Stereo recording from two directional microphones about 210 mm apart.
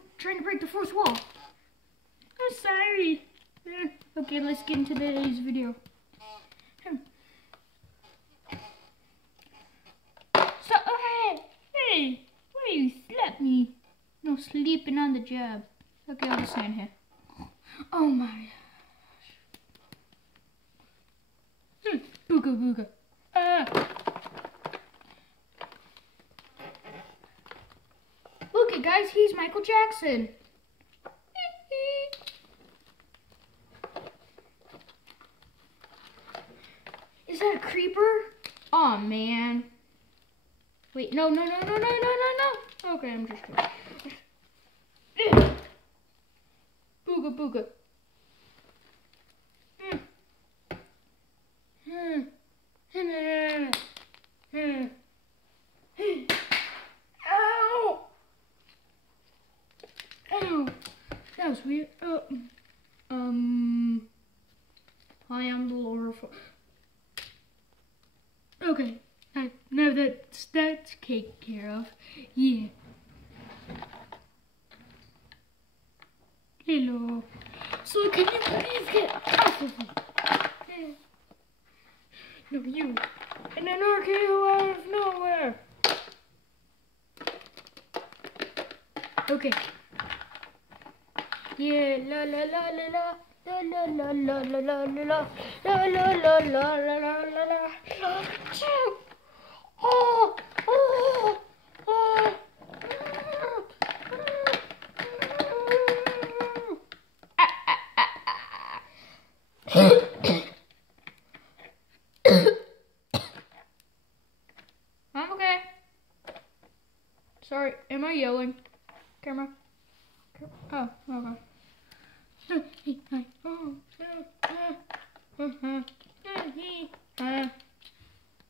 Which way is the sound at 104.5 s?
15° left (ahead or behind).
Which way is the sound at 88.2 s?
20° left (ahead or behind).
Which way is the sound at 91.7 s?
50° left (ahead or behind).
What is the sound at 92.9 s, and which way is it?
Speech, 15° left (ahead or behind).